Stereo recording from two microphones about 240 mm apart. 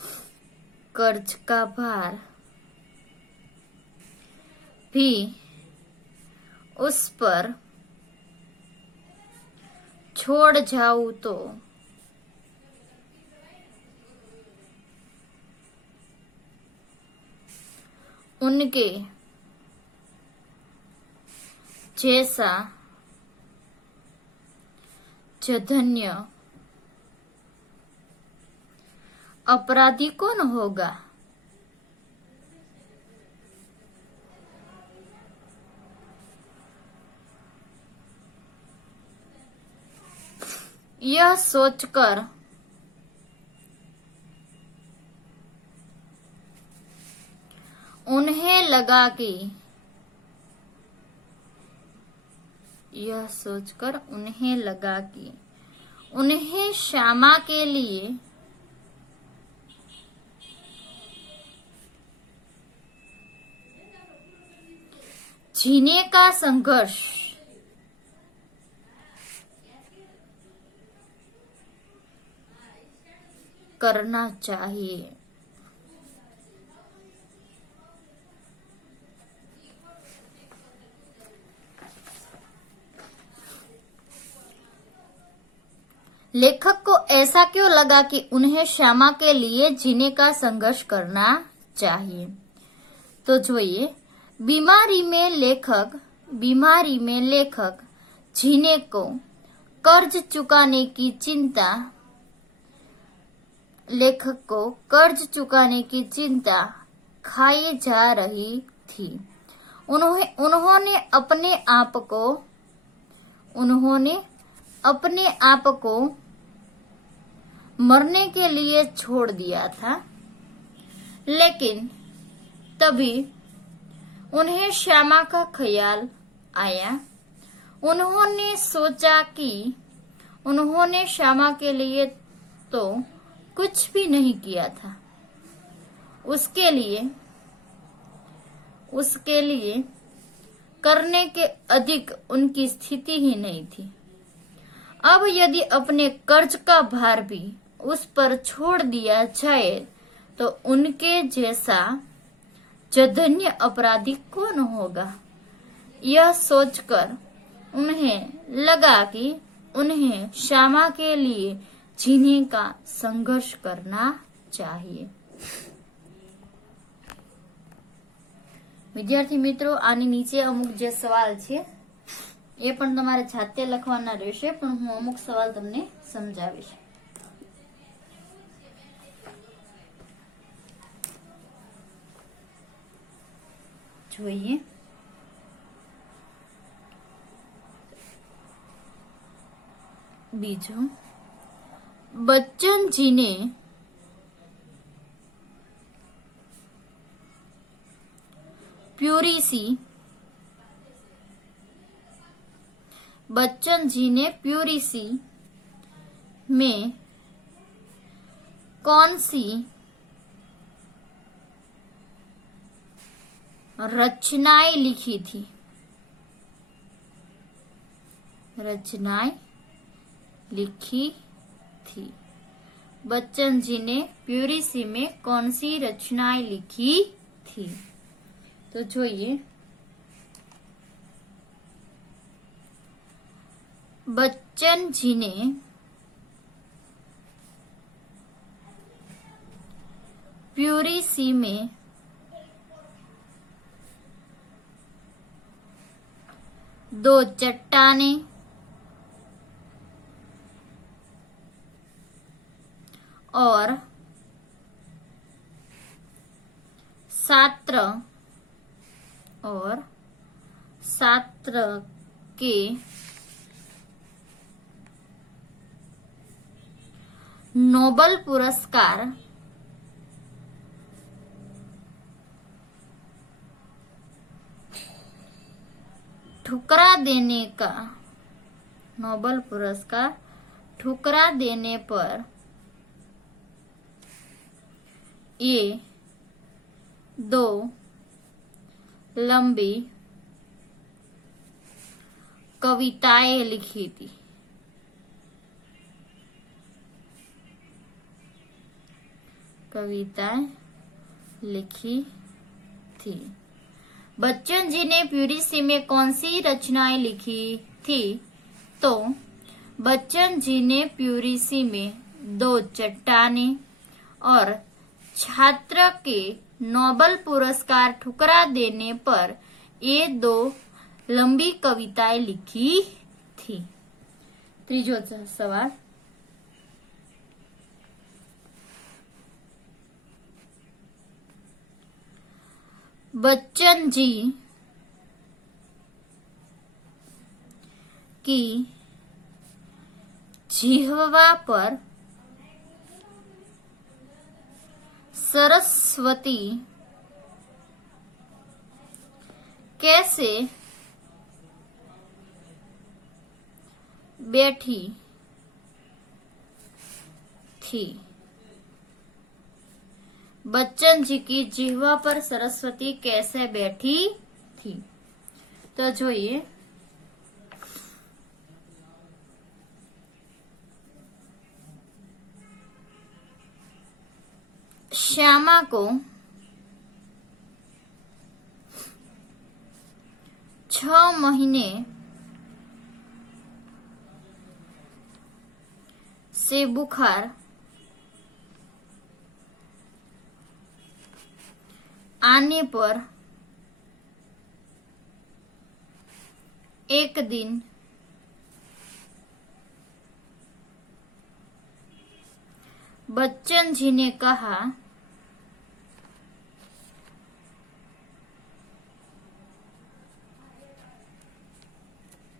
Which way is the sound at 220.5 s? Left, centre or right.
Centre.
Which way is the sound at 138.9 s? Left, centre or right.
Right.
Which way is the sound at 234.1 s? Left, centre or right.
Right.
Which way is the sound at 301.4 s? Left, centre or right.
Right.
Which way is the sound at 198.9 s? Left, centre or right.
Centre.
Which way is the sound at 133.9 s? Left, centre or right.
Right.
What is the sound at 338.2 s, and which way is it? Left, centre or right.
A woman's voice, right.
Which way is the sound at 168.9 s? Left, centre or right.
Centre.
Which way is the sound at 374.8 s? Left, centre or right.
Centre.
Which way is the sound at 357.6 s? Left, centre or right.
Centre.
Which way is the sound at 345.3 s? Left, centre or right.
Centre.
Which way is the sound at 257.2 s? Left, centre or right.
Right.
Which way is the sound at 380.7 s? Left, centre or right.
Right.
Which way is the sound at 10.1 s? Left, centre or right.
Centre.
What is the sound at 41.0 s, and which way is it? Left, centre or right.
A woman's voice, centre.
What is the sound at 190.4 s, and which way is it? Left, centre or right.
A woman's voice, right.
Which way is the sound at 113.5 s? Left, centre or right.
Centre.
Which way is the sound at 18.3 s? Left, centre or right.
Centre.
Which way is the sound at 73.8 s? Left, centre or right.
Centre.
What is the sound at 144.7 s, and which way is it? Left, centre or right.
A child's voice, right.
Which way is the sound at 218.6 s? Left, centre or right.
Centre.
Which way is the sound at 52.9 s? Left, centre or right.
Centre.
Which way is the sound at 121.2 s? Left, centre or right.
Right.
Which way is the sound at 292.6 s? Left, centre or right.
Right.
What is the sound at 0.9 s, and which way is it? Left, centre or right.
Speech, centre.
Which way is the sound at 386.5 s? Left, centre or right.
Right.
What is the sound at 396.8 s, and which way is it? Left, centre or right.
A woman's voice, right.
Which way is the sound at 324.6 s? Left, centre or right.
Right.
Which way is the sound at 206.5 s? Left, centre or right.
Right.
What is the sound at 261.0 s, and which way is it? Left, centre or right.
A woman's voice, centre.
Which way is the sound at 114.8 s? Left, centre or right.
Centre.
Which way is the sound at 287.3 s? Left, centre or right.
Right.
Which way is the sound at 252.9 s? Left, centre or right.
Right.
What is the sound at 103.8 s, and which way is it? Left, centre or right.
A child's voice, centre.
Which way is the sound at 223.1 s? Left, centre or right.
Right.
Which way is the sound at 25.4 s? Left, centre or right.
Centre.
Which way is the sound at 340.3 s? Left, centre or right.
Centre.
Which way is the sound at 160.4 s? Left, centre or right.
Right.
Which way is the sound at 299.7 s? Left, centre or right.
Right.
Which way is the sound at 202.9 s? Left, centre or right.
Right.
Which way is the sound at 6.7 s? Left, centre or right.
Centre.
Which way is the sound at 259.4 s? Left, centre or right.
Right.